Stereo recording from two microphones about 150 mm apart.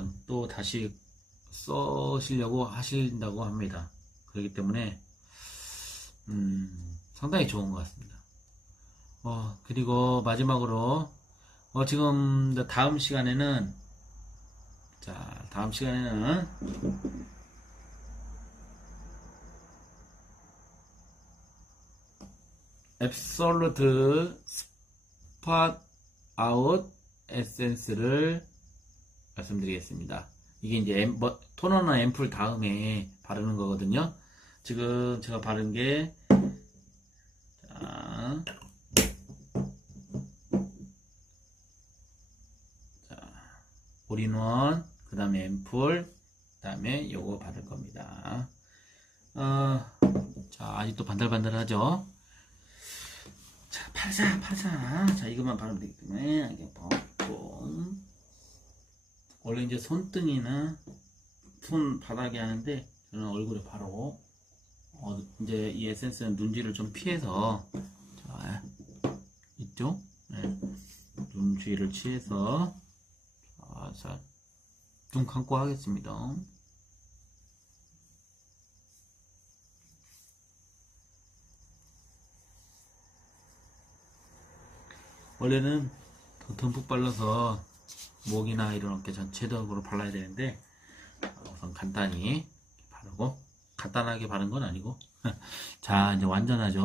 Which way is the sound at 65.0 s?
10° right (ahead or behind).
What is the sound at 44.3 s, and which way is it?
Speech, 10° left (ahead or behind).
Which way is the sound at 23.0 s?
10° left (ahead or behind).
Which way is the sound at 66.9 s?
Centre (ahead or behind).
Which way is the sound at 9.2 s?
5° left (ahead or behind).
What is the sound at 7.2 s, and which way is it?
Speech, 5° left (ahead or behind).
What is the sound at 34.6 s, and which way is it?
Speech, centre (ahead or behind).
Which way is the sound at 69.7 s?
20° right (ahead or behind).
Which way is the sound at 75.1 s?
5° left (ahead or behind).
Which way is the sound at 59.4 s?
5° left (ahead or behind).